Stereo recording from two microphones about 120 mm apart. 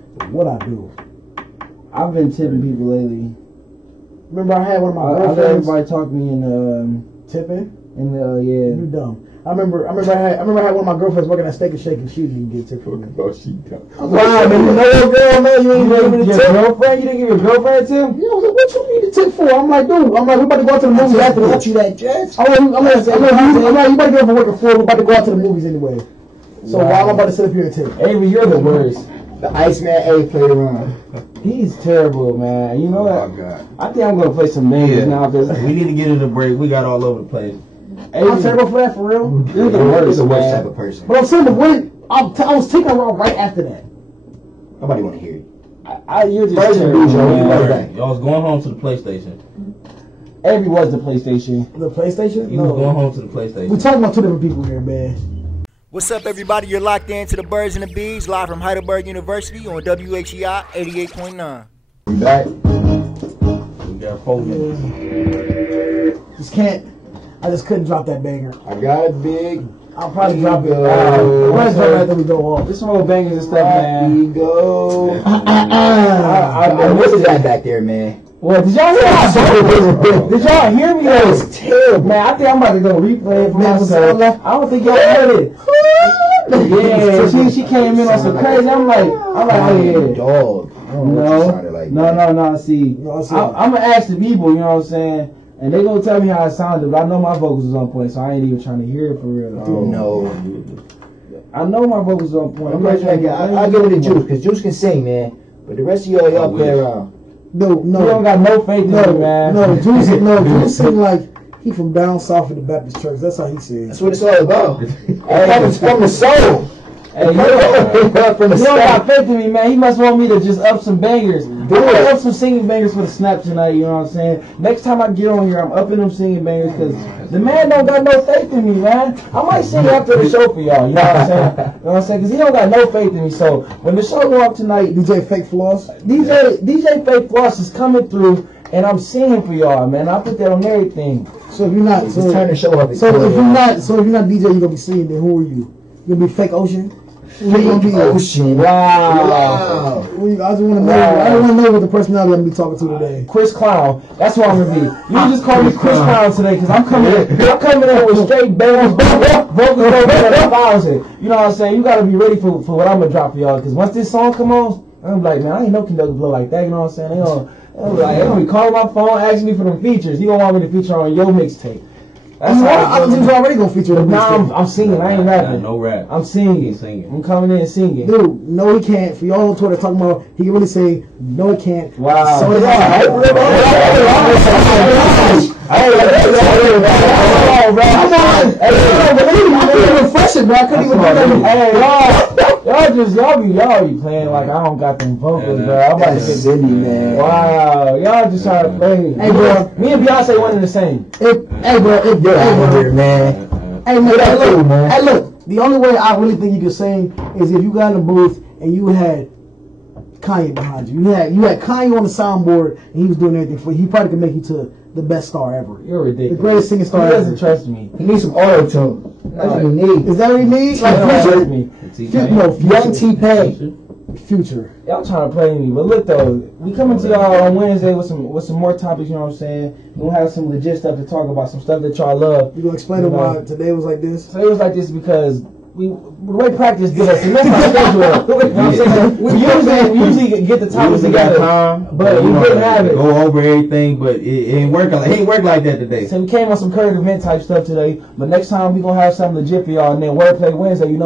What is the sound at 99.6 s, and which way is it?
Speech, centre (ahead or behind).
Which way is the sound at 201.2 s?
Centre (ahead or behind).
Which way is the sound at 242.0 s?
Centre (ahead or behind).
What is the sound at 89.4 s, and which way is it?
A man's voice, centre (ahead or behind).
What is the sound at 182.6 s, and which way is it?
Speech, centre (ahead or behind).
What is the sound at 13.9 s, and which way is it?
A man's voice, centre (ahead or behind).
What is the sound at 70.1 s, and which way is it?
A man's voice, centre (ahead or behind).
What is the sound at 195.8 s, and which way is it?
A man's voice, 5° left (ahead or behind).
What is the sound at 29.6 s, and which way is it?
A man's voice, centre (ahead or behind).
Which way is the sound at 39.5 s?
Centre (ahead or behind).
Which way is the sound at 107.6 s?
5° right (ahead or behind).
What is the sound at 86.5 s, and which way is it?
A man's voice, centre (ahead or behind).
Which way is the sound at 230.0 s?
Centre (ahead or behind).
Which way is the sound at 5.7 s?
25° right (ahead or behind).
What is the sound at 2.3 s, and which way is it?
Speech, 5° left (ahead or behind).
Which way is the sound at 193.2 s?
Centre (ahead or behind).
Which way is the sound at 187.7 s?
Centre (ahead or behind).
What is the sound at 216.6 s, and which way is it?
A man's voice, centre (ahead or behind).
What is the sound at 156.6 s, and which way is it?
A man's voice, centre (ahead or behind).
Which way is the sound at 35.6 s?
35° right (ahead or behind).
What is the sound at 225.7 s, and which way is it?
A man's voice, 5° left (ahead or behind).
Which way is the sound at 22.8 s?
Centre (ahead or behind).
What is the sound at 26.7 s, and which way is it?
A man's voice, centre (ahead or behind).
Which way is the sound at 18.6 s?
Centre (ahead or behind).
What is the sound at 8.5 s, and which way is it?
Speech, 30° left (ahead or behind).